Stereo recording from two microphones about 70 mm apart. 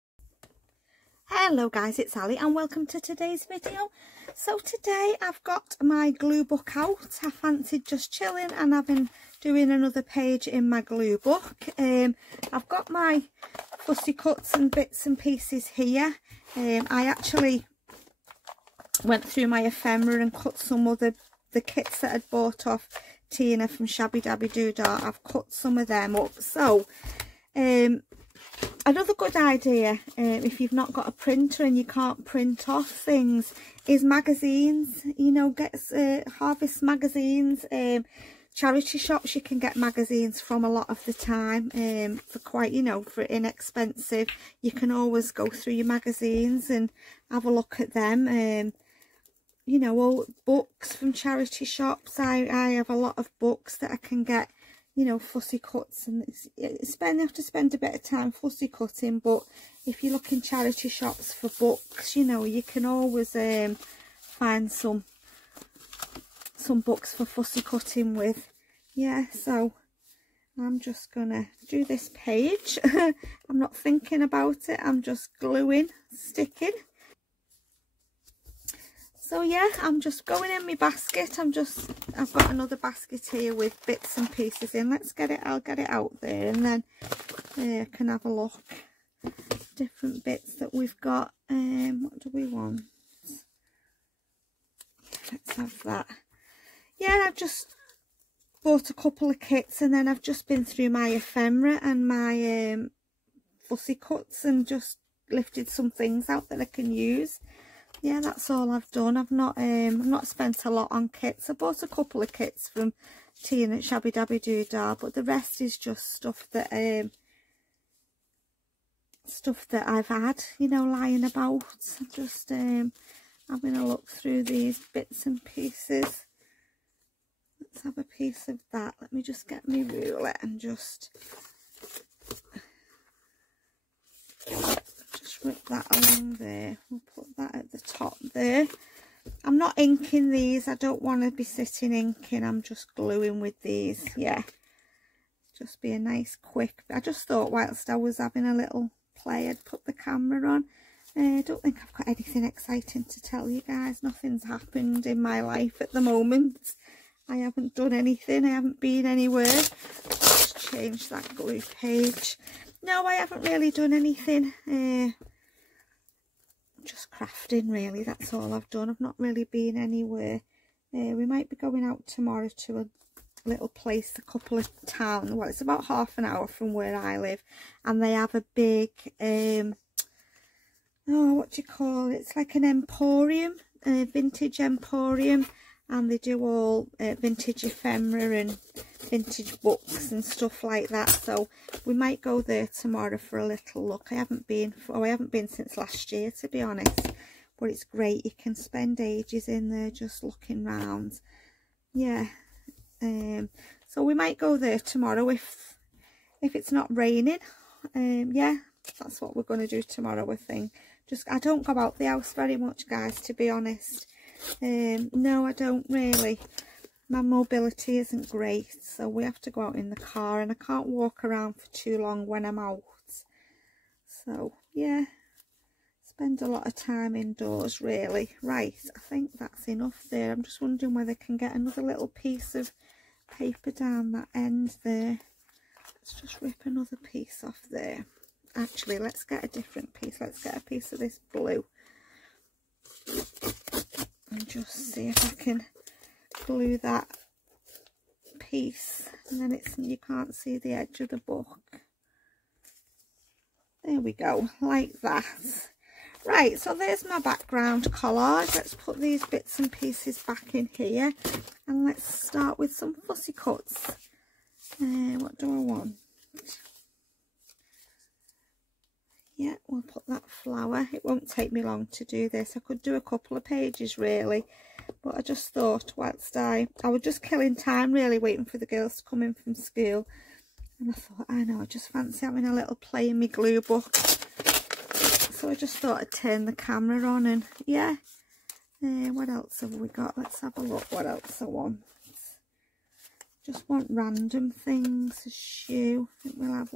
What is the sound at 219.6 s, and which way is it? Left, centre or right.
Speech, left.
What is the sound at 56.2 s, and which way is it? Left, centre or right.
A woman's voice, right.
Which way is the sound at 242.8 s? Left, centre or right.
Left.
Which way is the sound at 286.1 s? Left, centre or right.
Right.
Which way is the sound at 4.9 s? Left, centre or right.
Centre.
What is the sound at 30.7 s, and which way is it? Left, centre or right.
Speech, left.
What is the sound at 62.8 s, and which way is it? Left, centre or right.
Speech, left.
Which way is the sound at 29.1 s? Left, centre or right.
Left.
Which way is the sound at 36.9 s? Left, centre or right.
Centre.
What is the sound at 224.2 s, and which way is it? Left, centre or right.
Speech, right.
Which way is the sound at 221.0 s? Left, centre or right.
Centre.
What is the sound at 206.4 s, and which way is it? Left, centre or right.
Speech, centre.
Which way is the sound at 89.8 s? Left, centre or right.
Centre.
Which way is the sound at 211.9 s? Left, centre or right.
Centre.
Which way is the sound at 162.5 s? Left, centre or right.
Centre.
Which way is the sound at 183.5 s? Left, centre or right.
Centre.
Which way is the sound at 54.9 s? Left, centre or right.
Right.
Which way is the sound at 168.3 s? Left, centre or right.
Left.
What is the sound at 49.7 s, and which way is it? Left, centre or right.
Speech, centre.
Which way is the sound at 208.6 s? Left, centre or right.
Centre.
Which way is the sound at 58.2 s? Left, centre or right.
Right.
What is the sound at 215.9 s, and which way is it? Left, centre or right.
Speech, centre.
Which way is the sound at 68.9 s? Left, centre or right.
Right.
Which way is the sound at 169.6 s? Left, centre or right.
Right.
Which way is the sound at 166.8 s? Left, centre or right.
Centre.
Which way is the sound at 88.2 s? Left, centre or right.
Right.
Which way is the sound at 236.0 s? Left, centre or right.
Centre.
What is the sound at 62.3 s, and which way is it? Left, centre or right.
Speech, centre.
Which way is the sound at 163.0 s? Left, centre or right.
Centre.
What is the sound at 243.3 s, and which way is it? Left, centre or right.
Rub, left.